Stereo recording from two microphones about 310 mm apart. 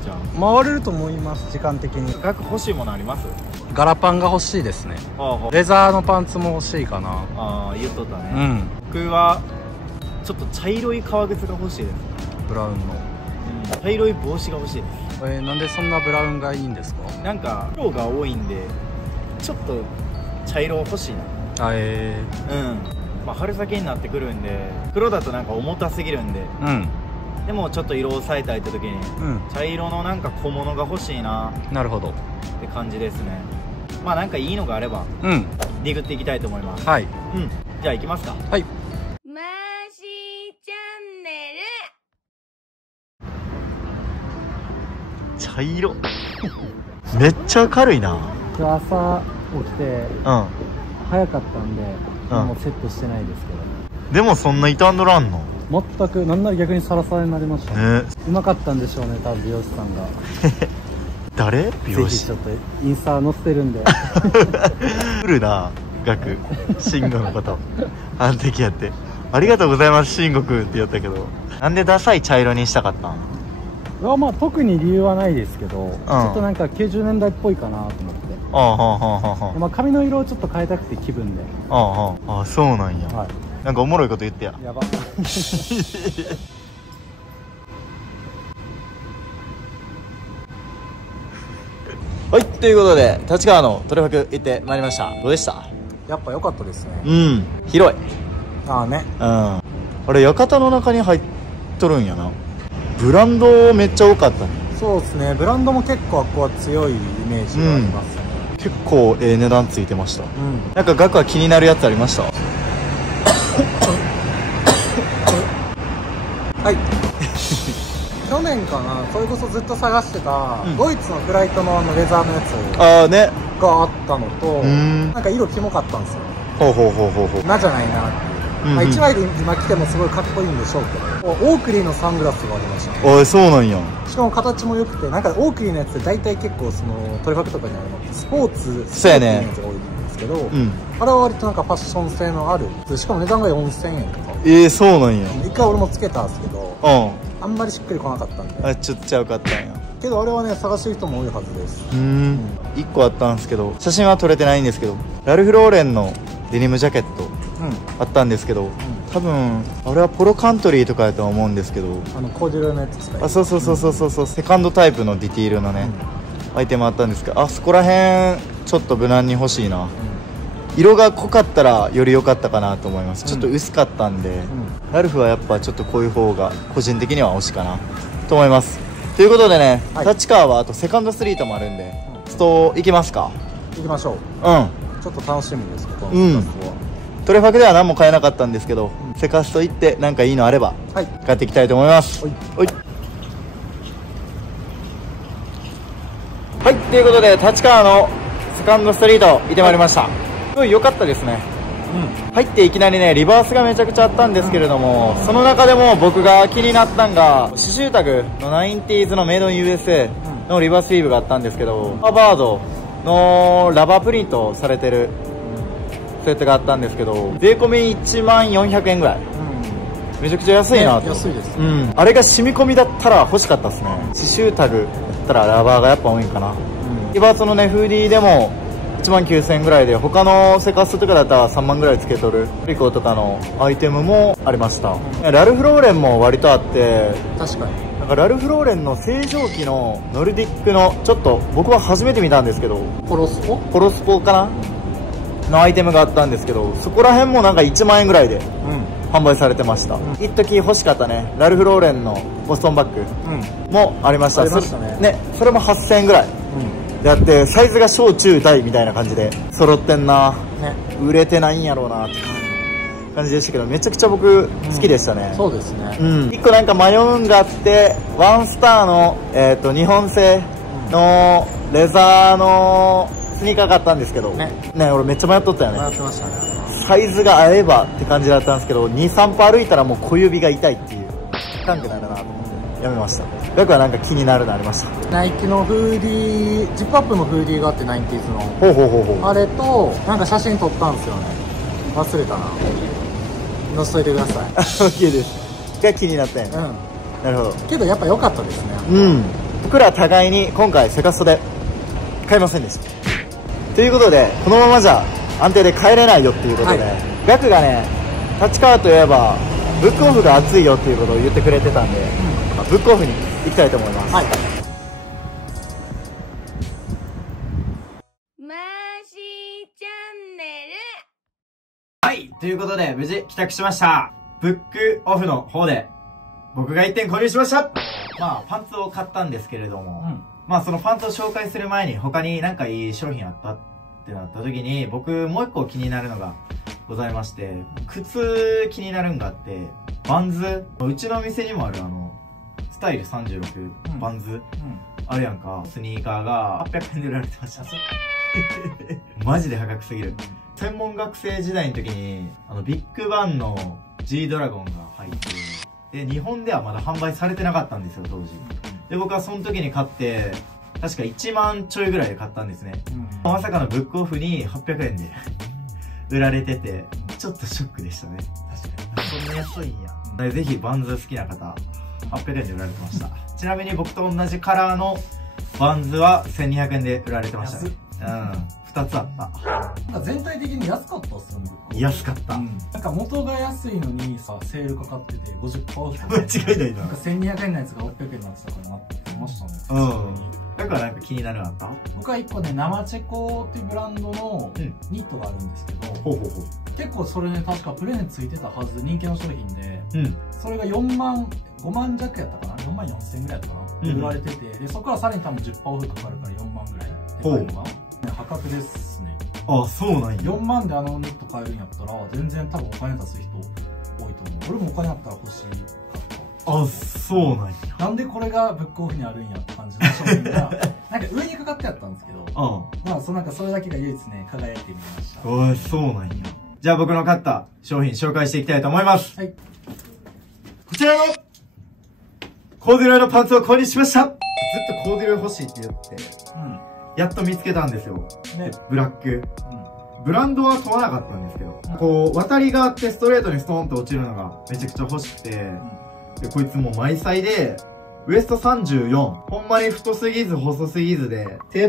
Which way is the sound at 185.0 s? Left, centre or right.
Centre.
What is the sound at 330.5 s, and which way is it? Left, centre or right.
Speech, centre.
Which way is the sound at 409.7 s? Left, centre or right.
Centre.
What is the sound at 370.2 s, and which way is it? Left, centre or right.
Speech, centre.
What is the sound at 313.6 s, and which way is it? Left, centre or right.
Speech, centre.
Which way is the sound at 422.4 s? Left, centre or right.
Centre.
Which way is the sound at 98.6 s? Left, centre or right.
Centre.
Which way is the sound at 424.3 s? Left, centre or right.
Centre.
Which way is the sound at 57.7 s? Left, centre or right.
Centre.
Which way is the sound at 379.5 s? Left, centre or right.
Centre.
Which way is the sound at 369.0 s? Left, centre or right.
Centre.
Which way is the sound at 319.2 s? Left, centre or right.
Centre.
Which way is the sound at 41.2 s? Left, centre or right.
Centre.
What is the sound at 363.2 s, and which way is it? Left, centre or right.
Speech, centre.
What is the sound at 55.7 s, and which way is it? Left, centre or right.
Speech, centre.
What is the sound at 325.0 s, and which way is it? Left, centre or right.
Speech, centre.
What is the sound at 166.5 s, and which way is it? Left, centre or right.
Speech, centre.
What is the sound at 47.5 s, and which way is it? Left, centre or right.
Speech, centre.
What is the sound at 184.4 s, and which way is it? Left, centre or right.
Speech, centre.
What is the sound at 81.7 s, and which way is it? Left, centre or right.
Speech, centre.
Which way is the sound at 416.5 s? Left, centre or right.
Centre.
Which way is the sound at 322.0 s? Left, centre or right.
Centre.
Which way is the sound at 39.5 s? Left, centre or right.
Left.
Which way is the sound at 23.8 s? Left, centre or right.
Centre.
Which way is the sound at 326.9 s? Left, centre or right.
Centre.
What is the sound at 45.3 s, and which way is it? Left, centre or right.
Speech, centre.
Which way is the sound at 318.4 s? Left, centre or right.
Left.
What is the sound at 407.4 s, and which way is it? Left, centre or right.
Music, centre.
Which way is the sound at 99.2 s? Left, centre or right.
Centre.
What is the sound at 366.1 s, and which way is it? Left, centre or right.
Speech, centre.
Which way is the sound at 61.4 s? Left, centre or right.
Centre.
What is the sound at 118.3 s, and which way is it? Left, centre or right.
Music, centre.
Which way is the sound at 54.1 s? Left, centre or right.
Centre.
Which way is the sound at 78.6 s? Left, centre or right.
Centre.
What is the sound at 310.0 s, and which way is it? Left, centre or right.
Speech, centre.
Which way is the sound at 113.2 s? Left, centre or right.
Centre.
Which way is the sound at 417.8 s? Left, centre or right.
Centre.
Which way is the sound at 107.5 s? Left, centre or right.
Centre.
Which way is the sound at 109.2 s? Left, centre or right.
Centre.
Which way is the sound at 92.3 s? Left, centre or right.
Centre.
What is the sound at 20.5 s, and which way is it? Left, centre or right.
Speech, centre.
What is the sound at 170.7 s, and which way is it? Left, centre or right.
Speech, centre.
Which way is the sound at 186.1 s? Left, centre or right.
Centre.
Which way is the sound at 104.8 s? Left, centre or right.
Centre.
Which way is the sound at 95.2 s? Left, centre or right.
Centre.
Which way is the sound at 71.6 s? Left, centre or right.
Centre.